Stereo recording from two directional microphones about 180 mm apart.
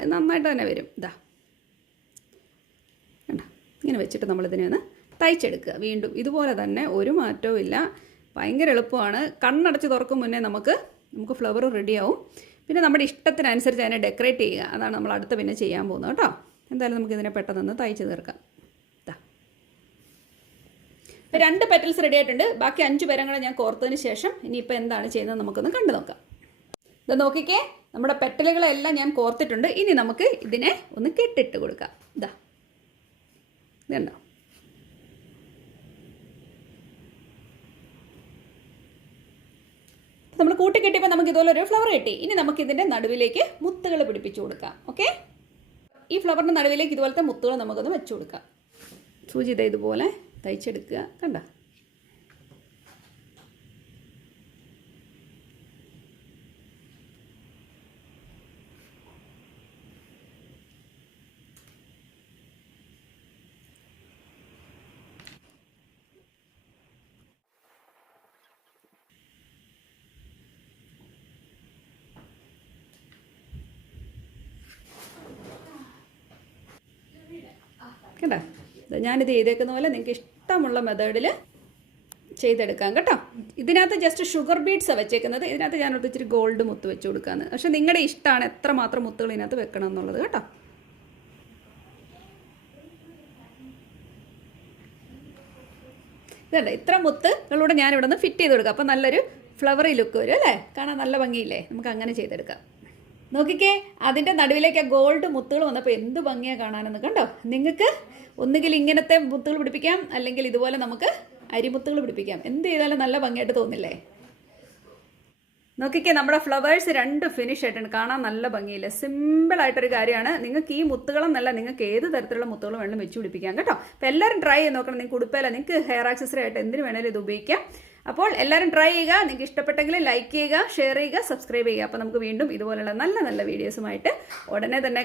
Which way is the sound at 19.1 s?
55° right (ahead or behind).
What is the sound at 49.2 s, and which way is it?
A woman's voice, 50° right (ahead or behind).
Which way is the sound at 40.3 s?
35° right (ahead or behind).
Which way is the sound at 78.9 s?
40° right (ahead or behind).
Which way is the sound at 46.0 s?
35° right (ahead or behind).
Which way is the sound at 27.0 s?
30° right (ahead or behind).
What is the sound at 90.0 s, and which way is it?
Dog, 55° right (ahead or behind).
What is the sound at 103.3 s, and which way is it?
A woman's voice, 40° right (ahead or behind).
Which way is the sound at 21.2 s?
35° right (ahead or behind).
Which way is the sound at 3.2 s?
50° right (ahead or behind).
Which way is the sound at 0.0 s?
50° right (ahead or behind).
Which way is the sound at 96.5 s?
45° right (ahead or behind).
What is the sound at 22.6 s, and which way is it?
A woman's voice, 40° right (ahead or behind).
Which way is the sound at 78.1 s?
45° right (ahead or behind).